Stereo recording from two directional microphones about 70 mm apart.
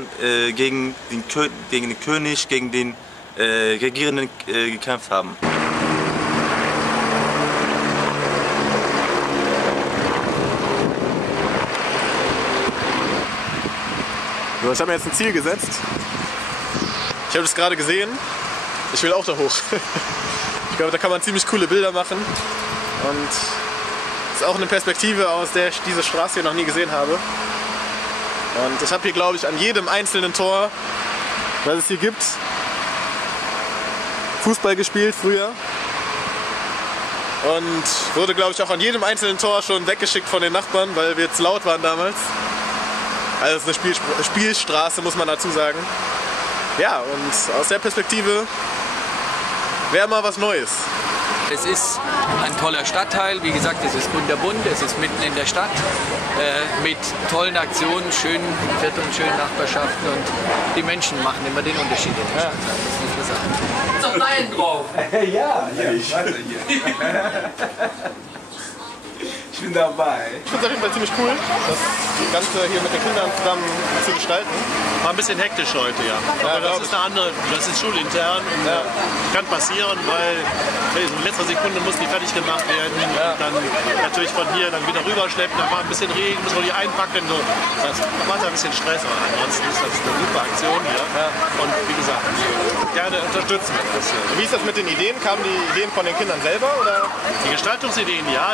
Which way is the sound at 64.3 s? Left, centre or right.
Centre.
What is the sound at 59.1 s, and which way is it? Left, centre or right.
Speech, centre.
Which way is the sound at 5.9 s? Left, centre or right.
Centre.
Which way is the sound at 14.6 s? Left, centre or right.
Centre.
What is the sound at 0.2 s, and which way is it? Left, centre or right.
Speech, centre.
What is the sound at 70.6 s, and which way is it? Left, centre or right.
Speech, centre.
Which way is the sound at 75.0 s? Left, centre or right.
Centre.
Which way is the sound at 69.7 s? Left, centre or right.
Centre.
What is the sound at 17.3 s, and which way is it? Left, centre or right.
Speech, centre.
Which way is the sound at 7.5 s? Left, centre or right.
Centre.